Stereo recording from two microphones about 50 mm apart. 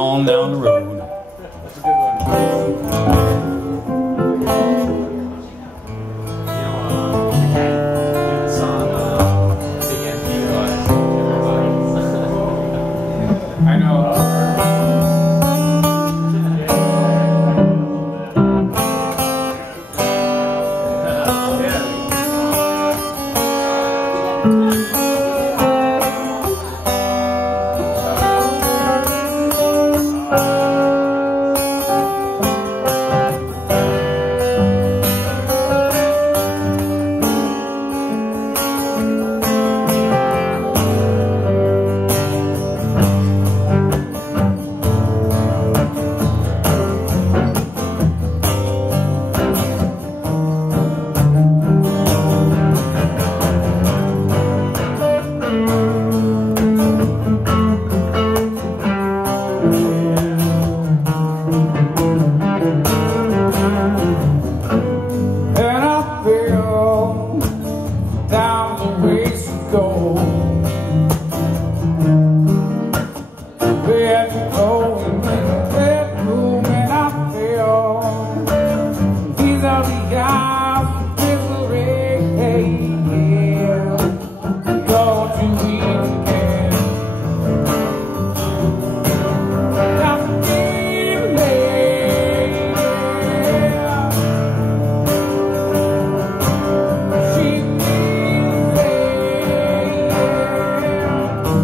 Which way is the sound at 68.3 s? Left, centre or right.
Right.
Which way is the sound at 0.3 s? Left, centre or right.
Right.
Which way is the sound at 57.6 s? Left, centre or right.
Right.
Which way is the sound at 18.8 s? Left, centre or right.
Right.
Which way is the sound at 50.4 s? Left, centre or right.
Right.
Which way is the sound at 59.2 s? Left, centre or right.
Right.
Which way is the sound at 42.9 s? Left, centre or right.
Right.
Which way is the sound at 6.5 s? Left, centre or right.
Right.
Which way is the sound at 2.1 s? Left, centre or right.
Right.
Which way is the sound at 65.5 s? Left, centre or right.
Right.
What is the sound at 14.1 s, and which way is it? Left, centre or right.
Music, right.